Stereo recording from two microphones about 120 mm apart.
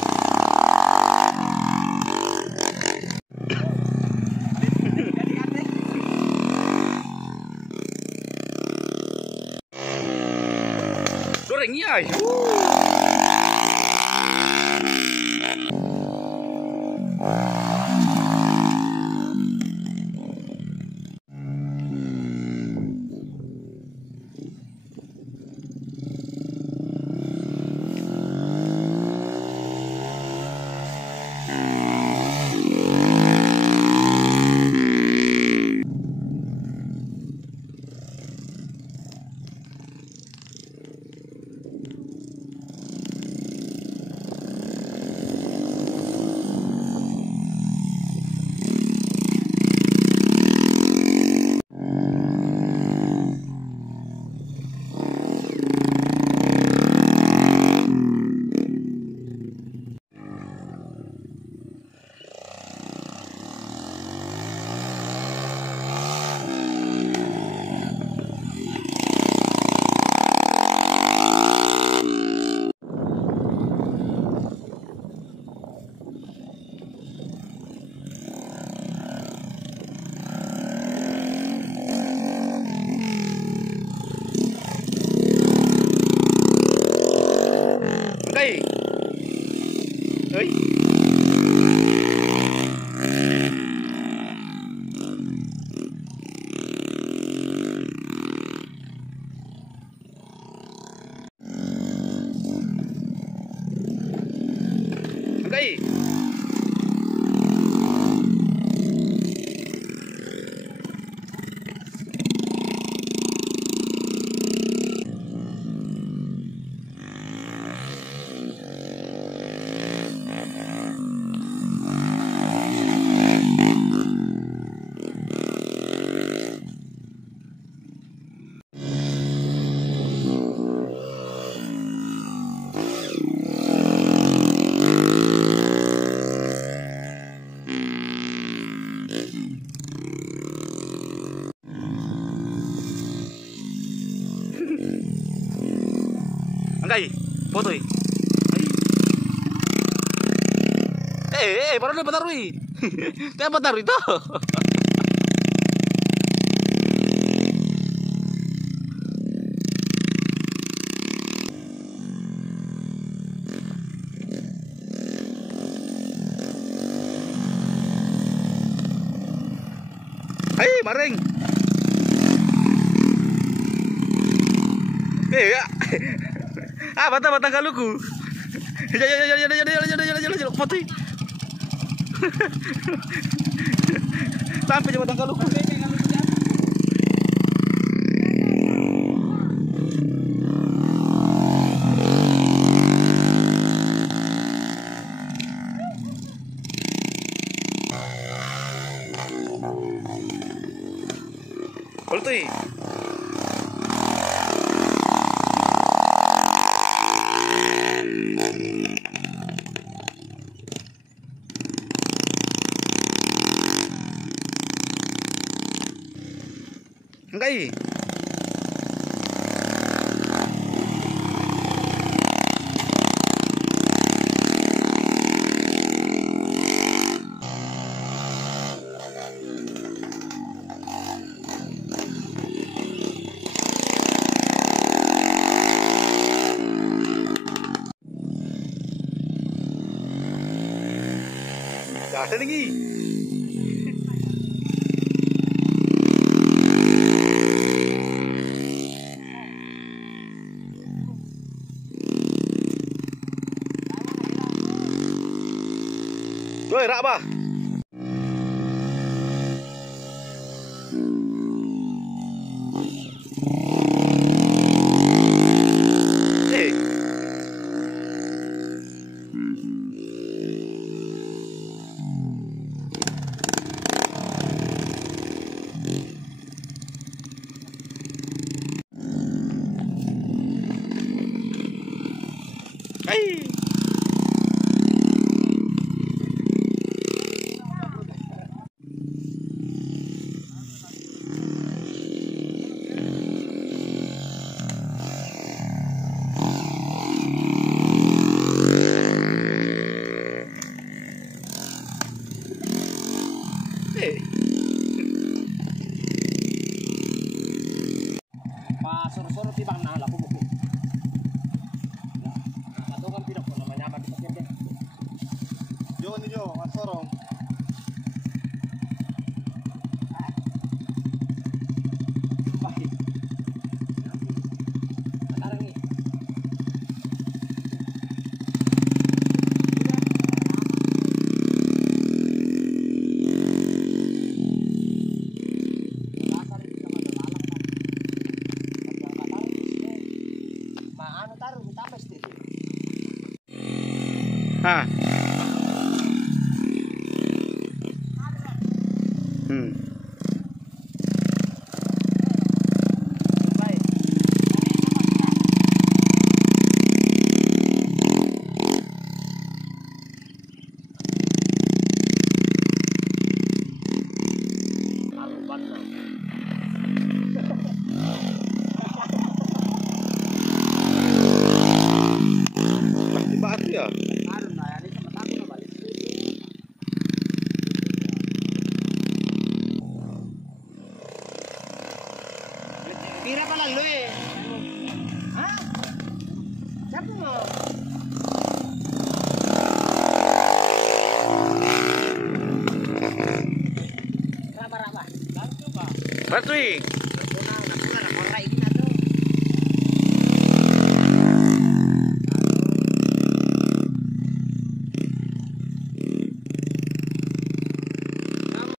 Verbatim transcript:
Gorengnya ay. Đây. Đấy. Đây. Angkai, foto. Eh, eh, baru ni bentar wi. Teh bentar itu. Hai, maring. Eh, ya. Ah, batang-batang kaluku. Jalan jalan jalan jalan jalan jalan jalan jalan jalan foto. Sampai batang kaluku. Voltei. Enggak i. Ada lagi. Rồi rạ ba. Hey. Hey. Pa soro-soro tibang na laku buku. Yo ni yo, asorong. Baik. Sekarang ni. Ah. Hmm. Pasti batu ya. Tira pala lo eh. Ha? Siapa mo? Raba-raba. Batu ba? Batu eh. Batu na, napula na korai ini na to.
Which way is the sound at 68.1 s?
65° right (ahead or behind).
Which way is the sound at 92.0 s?
65° right (ahead or behind).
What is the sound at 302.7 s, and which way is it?
Vehicle, 60° right (ahead or behind).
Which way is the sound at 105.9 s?
20° right (ahead or behind).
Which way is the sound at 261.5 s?
55° right (ahead or behind).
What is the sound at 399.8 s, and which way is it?
Vehicle, 90° right.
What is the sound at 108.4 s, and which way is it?
Roar, 50° right (ahead or behind).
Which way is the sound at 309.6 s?
50° right (ahead or behind).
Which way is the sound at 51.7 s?
20° right (ahead or behind).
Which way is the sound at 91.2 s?
70° right (ahead or behind).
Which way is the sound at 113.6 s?
55° right (ahead or behind).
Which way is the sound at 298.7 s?
50° left (ahead or behind).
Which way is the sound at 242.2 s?
15° right (ahead or behind).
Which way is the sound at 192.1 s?
55° right (ahead or behind).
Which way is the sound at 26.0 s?
5° right (ahead or behind).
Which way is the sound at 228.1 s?
35° right (ahead or behind).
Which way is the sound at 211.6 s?
25° right (ahead or behind).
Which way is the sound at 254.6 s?
10° right (ahead or behind).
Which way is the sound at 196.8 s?
80° right.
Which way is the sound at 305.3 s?
50° right (ahead or behind).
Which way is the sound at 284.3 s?
65° right (ahead or behind).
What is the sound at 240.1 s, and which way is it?
Vehicle, 15° right (ahead or behind).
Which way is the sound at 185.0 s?
25° right (ahead or behind).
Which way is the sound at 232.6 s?
60° right (ahead or behind).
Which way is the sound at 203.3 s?
15° right (ahead or behind).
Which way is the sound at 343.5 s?
60° right (ahead or behind).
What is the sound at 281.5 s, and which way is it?
Roar, 55° right (ahead or behind).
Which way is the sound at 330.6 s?
20° right (ahead or behind).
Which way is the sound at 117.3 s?
10° right (ahead or behind).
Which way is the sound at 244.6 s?
90° right.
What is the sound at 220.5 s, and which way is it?
Vehicle, 70° right (ahead or behind).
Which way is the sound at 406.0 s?
10° right (ahead or behind).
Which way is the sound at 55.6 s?
40° right (ahead or behind).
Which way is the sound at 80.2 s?
15° right (ahead or behind).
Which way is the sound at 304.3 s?
65° right (ahead or behind).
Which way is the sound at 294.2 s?
40° right (ahead or behind).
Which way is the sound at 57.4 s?
35° right (ahead or behind).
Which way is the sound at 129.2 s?
50° right (ahead or behind).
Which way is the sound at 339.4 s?
45° right (ahead or behind).